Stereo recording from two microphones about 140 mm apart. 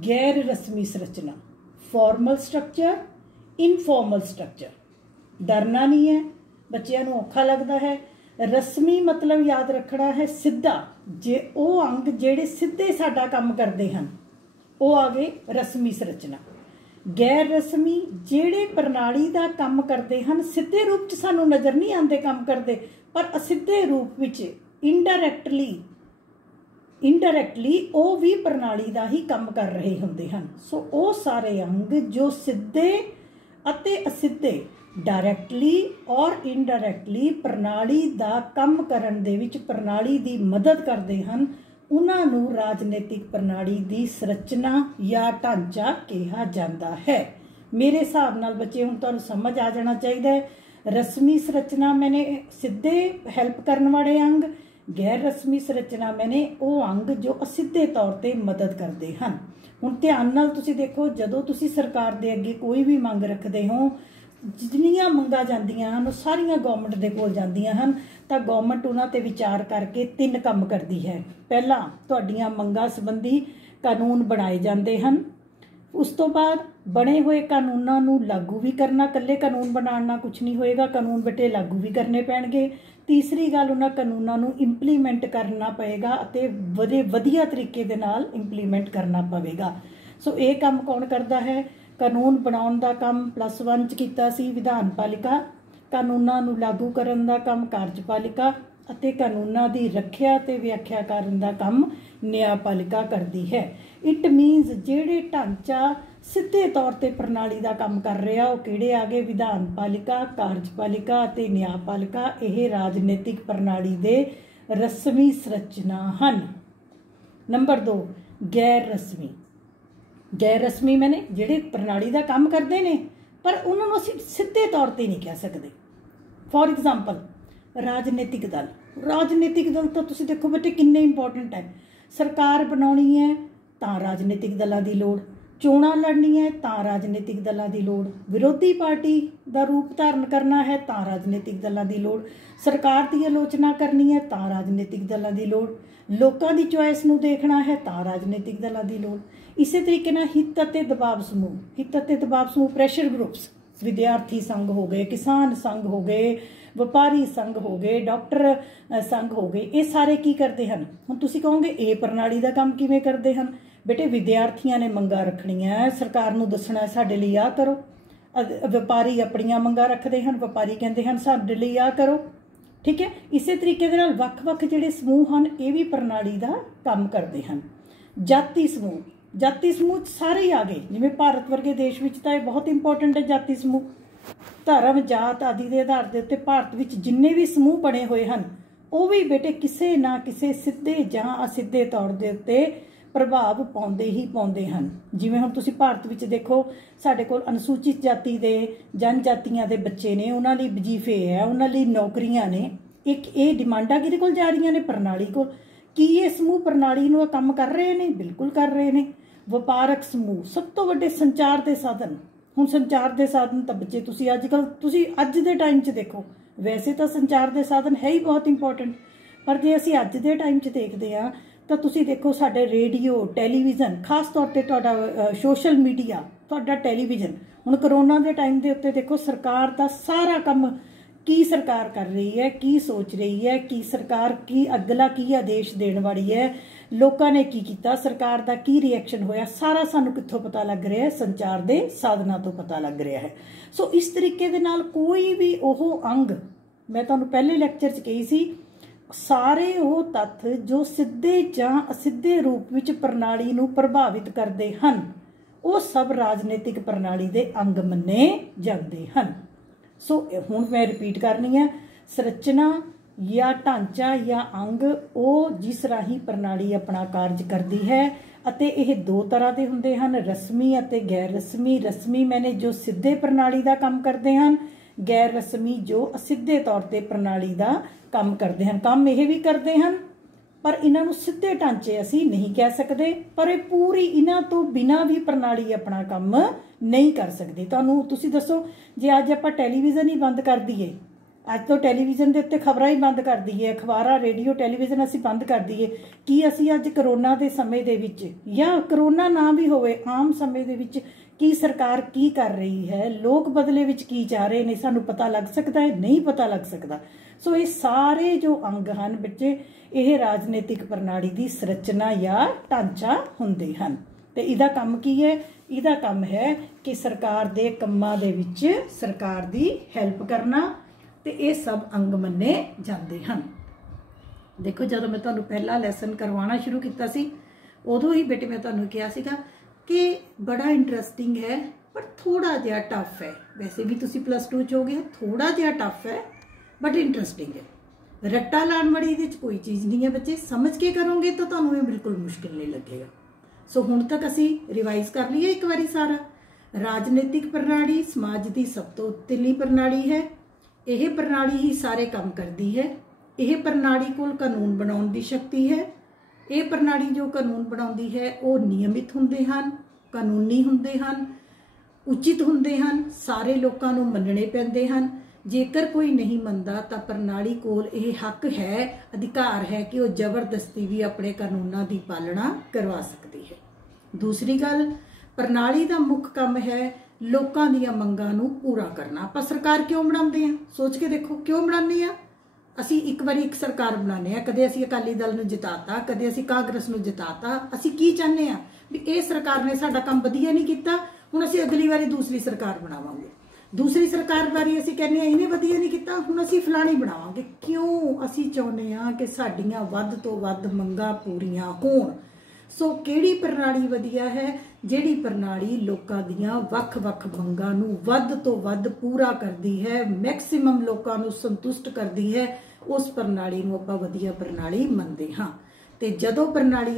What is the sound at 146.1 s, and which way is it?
A woman's voice, 55° right (ahead or behind).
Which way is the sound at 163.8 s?
50° right (ahead or behind).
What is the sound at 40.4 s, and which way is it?
A woman's voice, 60° right (ahead or behind).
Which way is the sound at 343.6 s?
15° right (ahead or behind).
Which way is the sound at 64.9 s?
55° right (ahead or behind).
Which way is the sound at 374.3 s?
10° right (ahead or behind).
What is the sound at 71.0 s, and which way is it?
A woman's voice, 50° right (ahead or behind).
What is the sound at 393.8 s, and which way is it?
Speech, 15° right (ahead or behind).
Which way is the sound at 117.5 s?
55° right (ahead or behind).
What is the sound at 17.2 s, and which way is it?
A woman's voice, 55° right (ahead or behind).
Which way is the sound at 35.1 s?
60° right (ahead or behind).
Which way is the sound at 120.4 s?
55° right (ahead or behind).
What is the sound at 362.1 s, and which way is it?
A woman's voice, 10° right (ahead or behind).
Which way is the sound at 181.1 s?
50° right (ahead or behind).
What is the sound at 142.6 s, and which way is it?
A woman's voice, 50° right (ahead or behind).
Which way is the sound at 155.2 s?
45° right (ahead or behind).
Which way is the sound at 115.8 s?
55° right (ahead or behind).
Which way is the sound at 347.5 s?
10° right (ahead or behind).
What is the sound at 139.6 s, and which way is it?
A woman's voice, 50° right (ahead or behind).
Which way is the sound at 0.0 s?
65° right (ahead or behind).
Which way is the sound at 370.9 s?
10° right (ahead or behind).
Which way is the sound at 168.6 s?
50° right (ahead or behind).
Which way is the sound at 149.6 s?
50° right (ahead or behind).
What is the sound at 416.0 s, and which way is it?
Speech, 10° right (ahead or behind).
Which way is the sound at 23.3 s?
55° right (ahead or behind).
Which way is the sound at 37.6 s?
55° right (ahead or behind).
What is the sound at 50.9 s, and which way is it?
A woman's voice, 60° right (ahead or behind).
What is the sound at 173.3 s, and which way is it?
A woman's voice, 50° right (ahead or behind).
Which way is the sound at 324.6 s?
15° right (ahead or behind).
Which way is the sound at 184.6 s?
55° right (ahead or behind).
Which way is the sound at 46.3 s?
60° right (ahead or behind).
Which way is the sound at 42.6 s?
60° right (ahead or behind).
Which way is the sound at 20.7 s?
60° right (ahead or behind).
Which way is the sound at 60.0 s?
55° right (ahead or behind).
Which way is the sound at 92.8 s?
50° right (ahead or behind).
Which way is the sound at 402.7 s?
15° right (ahead or behind).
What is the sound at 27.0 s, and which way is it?
A woman's voice, 60° right (ahead or behind).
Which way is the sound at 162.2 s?
50° right (ahead or behind).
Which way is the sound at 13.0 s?
60° right (ahead or behind).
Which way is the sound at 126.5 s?
50° right (ahead or behind).